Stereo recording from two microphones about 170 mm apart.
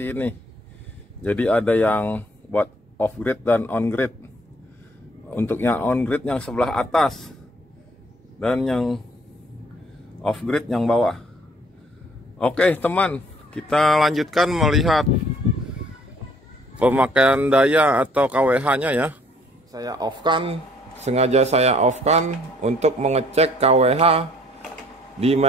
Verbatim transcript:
ini. Jadi ada yang buat off grid dan on grid. Untuk yang on grid yang sebelah atas dan yang off grid yang bawah. Oke teman, kita lanjutkan melihat pemakaian daya atau K W H nya ya. Saya off kan, sengaja saya off kan untuk mengecek K W H di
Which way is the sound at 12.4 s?
5° left (ahead or behind).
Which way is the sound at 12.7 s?
10° left (ahead or behind).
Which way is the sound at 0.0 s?
10° left (ahead or behind).